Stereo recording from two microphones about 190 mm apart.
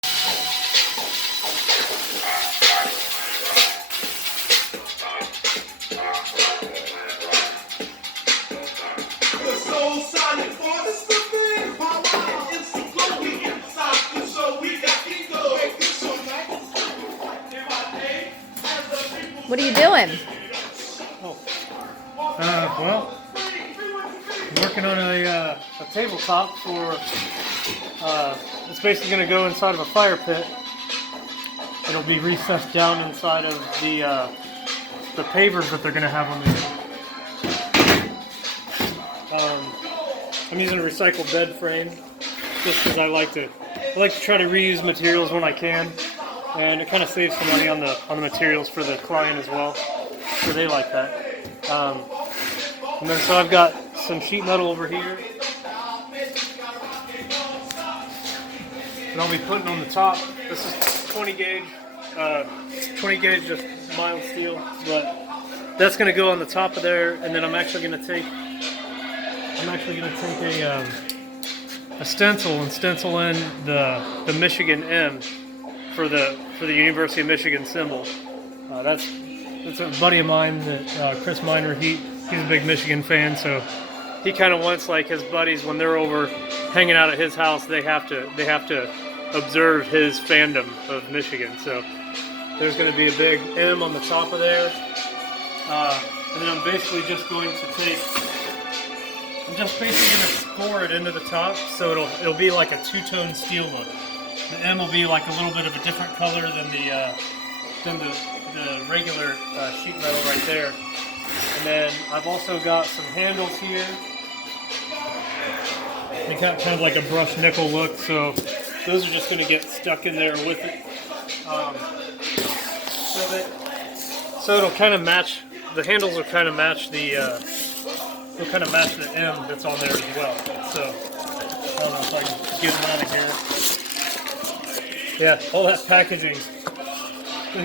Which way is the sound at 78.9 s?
20° right (ahead or behind).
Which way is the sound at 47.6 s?
15° right (ahead or behind).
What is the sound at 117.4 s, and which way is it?
Speech, 15° right (ahead or behind).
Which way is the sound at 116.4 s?
35° right (ahead or behind).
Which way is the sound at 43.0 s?
40° right (ahead or behind).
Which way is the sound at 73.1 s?
10° right (ahead or behind).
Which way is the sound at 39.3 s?
50° right (ahead or behind).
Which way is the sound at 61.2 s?
5° right (ahead or behind).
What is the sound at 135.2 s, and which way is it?
A man's voice, 20° right (ahead or behind).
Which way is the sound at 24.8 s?
20° right (ahead or behind).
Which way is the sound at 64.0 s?
25° right (ahead or behind).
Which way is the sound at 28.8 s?
10° right (ahead or behind).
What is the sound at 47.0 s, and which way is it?
Speech, 45° right (ahead or behind).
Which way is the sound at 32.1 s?
20° right (ahead or behind).